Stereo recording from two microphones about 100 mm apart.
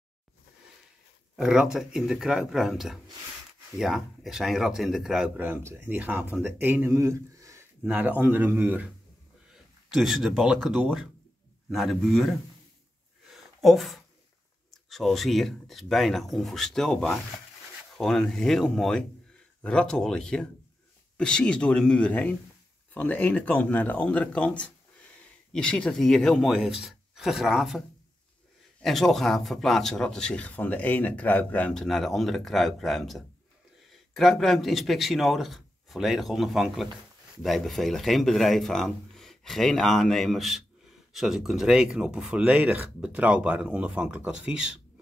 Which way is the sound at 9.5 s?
5° right (ahead or behind).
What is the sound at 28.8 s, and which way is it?
Speech, centre (ahead or behind).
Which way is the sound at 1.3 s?
5° right (ahead or behind).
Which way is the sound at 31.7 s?
5° left (ahead or behind).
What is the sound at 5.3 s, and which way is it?
A man's voice, 20° right (ahead or behind).